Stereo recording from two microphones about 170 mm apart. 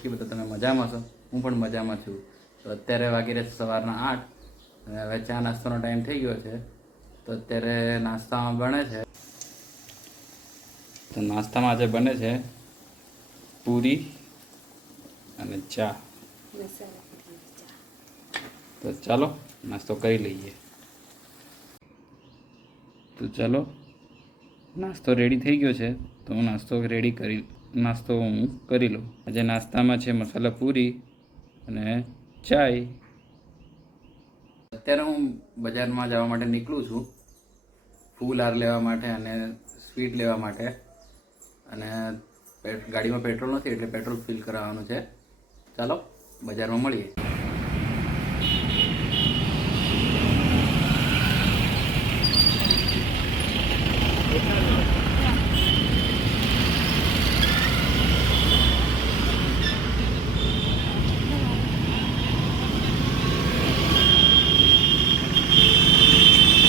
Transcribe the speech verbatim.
કે બધા તમે મજામાં છો, હું પણ મજામાં છું. તો અત્યારે વાગી રહે સવારના આઠ અને હવે ચા નાસ્તાનો ટાઈમ થઈ ગયો છે. તો અત્યારે નાસ્તામાં બને છે, તો નાસ્તામાં આજે બને છે પૂરી અને ચા. તો ચાલો નાસ્તો કરી લઈએ. તો ચાલો નાસ્તો રેડી થઈ ગયો છે, તો હું નાસ્તો રેડી કરી નાસ્તો હું કરી લઉં. આજે નાસ્તામાં છે મસાલા પૂરી અને ચાય. અત્યારે હું બજારમાં જવા માટે નીકળું છું, ફૂલ હાર લેવા માટે અને સ્વીટ લેવા માટે. અને ગાડીમાં પેટ્રોલ નથી એટલે પેટ્રોલ ફિલ કરાવવાનું છે. ચાલો બજારમાં મળીએ.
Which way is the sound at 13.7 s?
Centre (ahead or behind).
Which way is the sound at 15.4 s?
Centre (ahead or behind).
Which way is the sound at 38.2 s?
15° left (ahead or behind).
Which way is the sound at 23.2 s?
5° left (ahead or behind).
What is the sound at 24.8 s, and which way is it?
Speech, 5° left (ahead or behind).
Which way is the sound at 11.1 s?
Centre (ahead or behind).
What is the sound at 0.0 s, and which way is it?
A man's voice, 15° left (ahead or behind).